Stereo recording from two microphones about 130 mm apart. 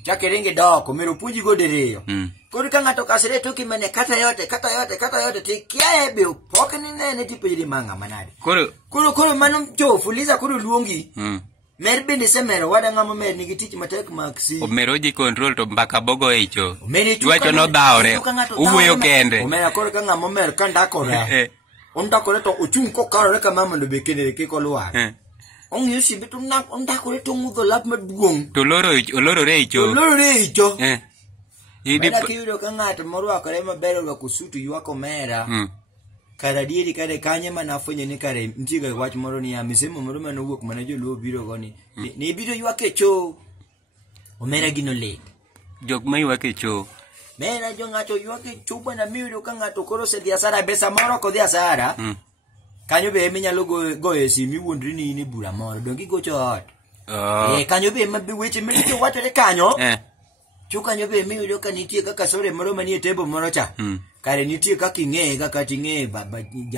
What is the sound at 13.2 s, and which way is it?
Speech, 50° left (ahead or behind).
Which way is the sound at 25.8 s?
55° left (ahead or behind).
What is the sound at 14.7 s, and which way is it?
Speech, 5° left (ahead or behind).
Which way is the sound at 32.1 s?
50° left (ahead or behind).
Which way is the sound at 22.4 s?
45° left (ahead or behind).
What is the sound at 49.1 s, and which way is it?
Speech, 40° left (ahead or behind).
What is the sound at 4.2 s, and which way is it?
Speech, 45° left (ahead or behind).